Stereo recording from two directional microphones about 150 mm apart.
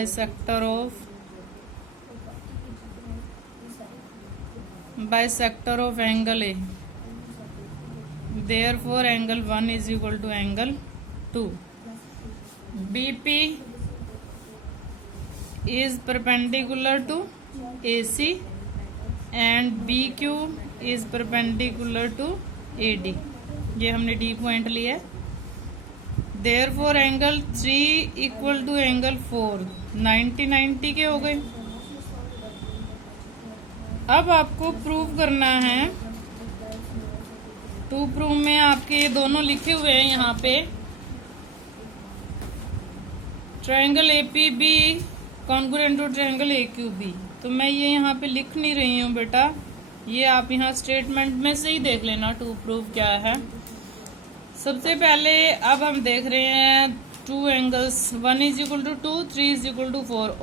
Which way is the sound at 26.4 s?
50° right (ahead or behind).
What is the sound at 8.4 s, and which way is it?
A man's voice, 55° right (ahead or behind).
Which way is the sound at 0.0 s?
55° right (ahead or behind).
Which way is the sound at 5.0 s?
55° right (ahead or behind).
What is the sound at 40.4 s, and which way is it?
Speech, 45° right (ahead or behind).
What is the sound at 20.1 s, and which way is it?
A woman's voice, 55° right (ahead or behind).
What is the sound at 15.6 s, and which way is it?
A man's voice, 50° right (ahead or behind).